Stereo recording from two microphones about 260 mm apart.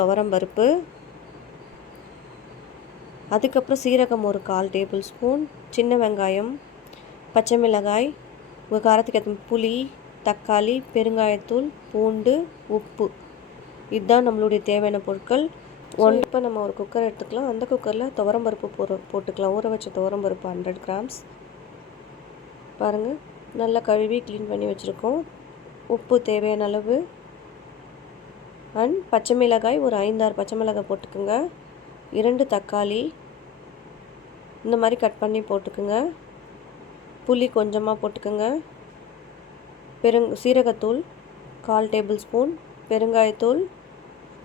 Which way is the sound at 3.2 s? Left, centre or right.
Left.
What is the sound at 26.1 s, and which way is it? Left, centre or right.
A woman's voice, left.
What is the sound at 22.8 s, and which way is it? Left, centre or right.
A woman's voice, left.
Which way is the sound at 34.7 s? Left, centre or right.
Left.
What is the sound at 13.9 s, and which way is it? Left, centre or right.
Speech, left.